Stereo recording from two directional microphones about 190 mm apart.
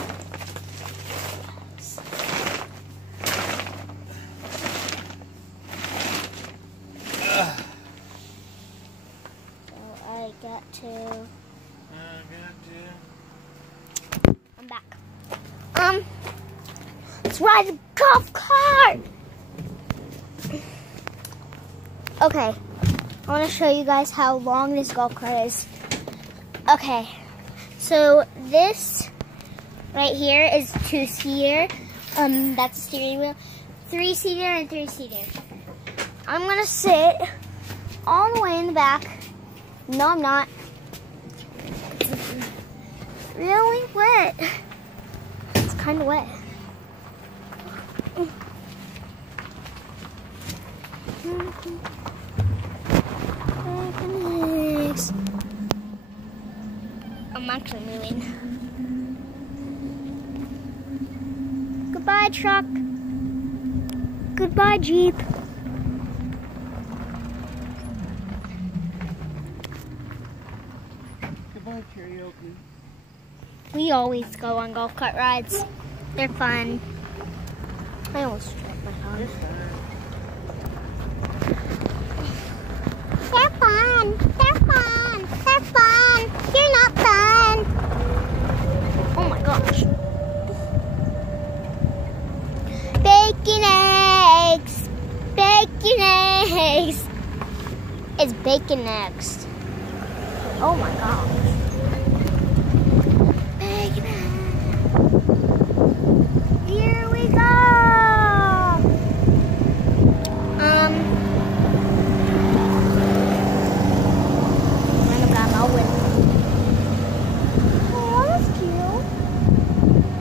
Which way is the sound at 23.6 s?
15° right (ahead or behind).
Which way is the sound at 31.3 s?
20° left (ahead or behind).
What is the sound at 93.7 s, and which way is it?
Child singing, 10° left (ahead or behind).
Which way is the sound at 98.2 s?
Centre (ahead or behind).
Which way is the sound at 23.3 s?
5° left (ahead or behind).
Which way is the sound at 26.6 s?
Centre (ahead or behind).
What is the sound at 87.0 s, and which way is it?
Child singing, 5° left (ahead or behind).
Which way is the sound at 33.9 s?
10° left (ahead or behind).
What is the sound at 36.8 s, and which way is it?
A child's voice, 15° right (ahead or behind).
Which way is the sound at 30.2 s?
15° left (ahead or behind).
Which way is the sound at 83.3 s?
20° left (ahead or behind).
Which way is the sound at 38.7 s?
Centre (ahead or behind).